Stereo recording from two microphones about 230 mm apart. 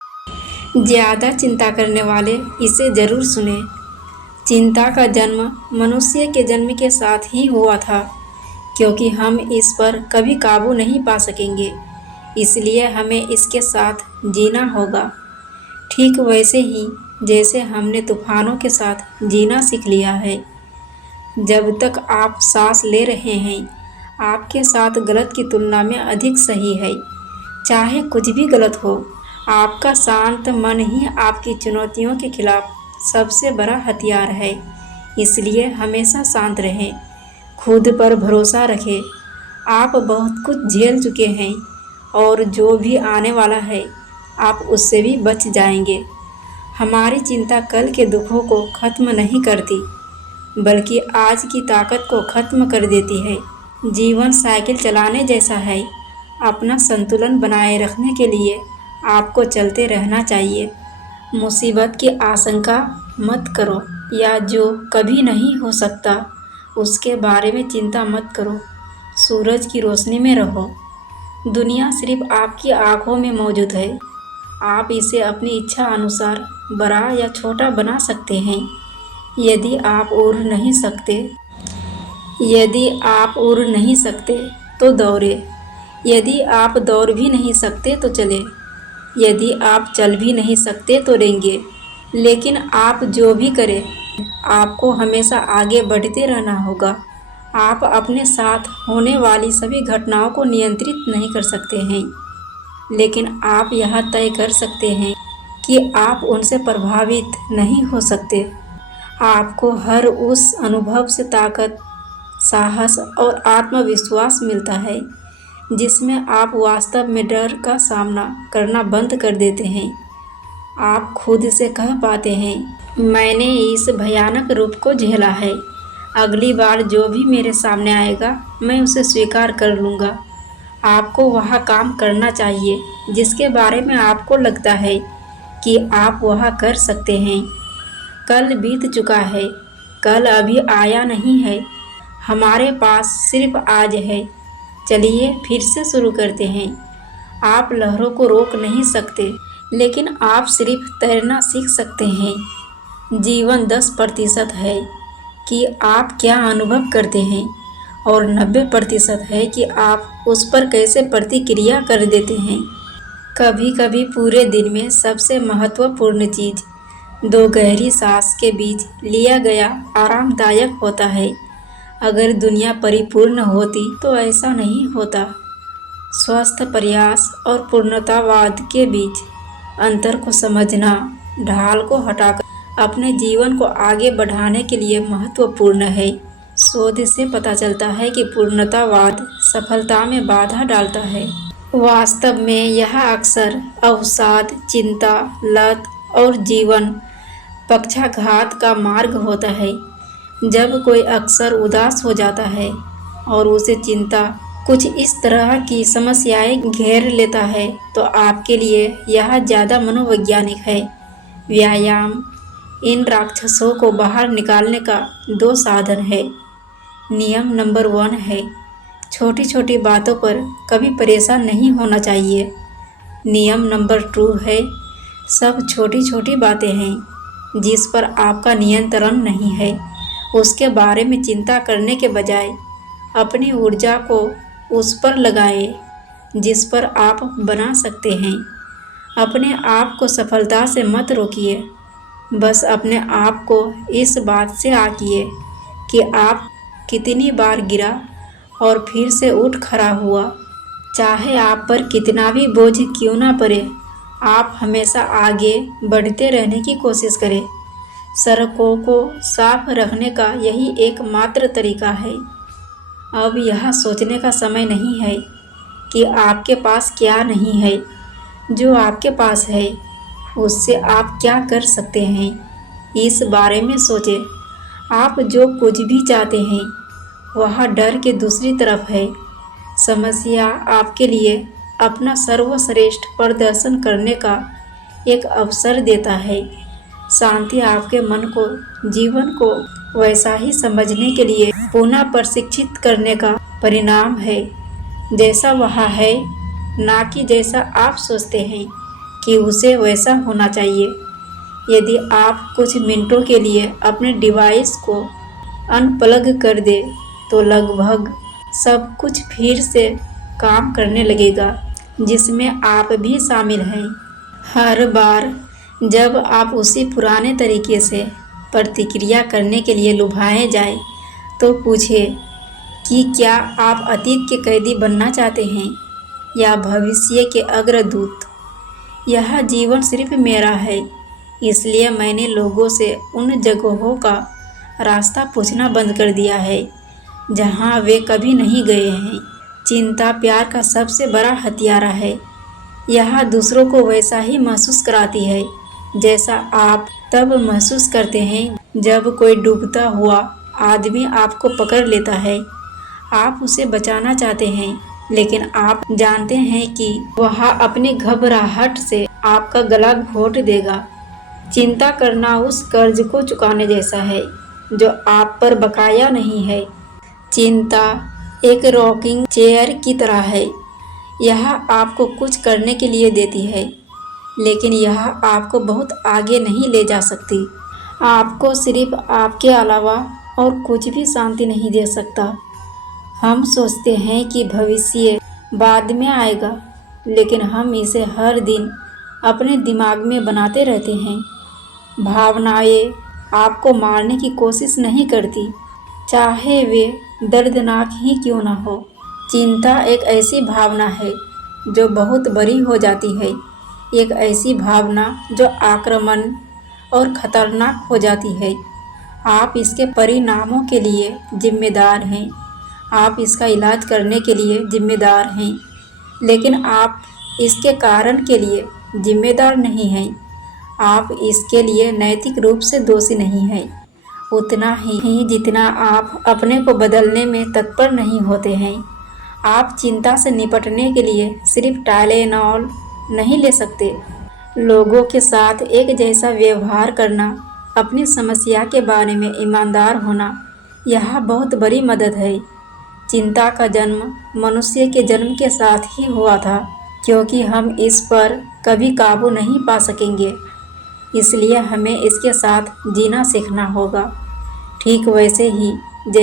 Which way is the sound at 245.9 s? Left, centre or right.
Right.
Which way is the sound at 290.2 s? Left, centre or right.
Right.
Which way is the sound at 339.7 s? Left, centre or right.
Right.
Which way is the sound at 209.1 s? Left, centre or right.
Right.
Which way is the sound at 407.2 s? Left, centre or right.
Right.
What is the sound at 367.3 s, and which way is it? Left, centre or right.
A woman's voice, right.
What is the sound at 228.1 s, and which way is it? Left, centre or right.
A woman's voice, right.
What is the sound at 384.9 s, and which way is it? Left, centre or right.
A woman's voice, right.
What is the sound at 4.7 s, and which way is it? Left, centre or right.
A woman's voice, right.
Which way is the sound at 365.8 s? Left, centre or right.
Right.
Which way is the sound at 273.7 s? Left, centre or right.
Right.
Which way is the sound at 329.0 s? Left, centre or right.
Right.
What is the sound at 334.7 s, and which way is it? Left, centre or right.
A woman's voice, right.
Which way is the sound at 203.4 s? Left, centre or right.
Right.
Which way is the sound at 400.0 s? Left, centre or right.
Right.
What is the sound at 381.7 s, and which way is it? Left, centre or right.
A woman's voice, right.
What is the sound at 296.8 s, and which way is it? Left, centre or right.
A woman's voice, right.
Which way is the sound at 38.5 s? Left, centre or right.
Right.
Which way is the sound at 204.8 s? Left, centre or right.
Right.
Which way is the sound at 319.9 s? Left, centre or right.
Right.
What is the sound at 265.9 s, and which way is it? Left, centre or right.
A woman's voice, right.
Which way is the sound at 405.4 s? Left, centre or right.
Right.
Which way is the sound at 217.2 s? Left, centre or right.
Right.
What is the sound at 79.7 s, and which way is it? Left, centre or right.
A woman's voice, right.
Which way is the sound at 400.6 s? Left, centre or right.
Right.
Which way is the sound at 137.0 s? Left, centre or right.
Right.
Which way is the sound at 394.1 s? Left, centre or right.
Centre.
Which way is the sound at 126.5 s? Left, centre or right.
Right.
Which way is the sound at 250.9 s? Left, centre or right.
Right.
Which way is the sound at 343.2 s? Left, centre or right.
Right.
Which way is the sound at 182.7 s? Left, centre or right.
Right.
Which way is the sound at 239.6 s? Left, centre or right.
Right.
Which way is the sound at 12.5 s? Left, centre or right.
Right.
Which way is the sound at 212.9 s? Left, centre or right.
Right.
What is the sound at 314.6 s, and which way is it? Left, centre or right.
A woman's voice, right.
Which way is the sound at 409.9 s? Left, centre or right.
Right.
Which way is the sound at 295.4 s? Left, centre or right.
Right.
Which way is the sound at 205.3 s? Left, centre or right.
Right.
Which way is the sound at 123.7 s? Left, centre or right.
Right.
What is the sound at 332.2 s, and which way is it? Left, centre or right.
A woman's voice, right.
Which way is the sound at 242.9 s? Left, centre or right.
Right.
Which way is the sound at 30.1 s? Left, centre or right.
Right.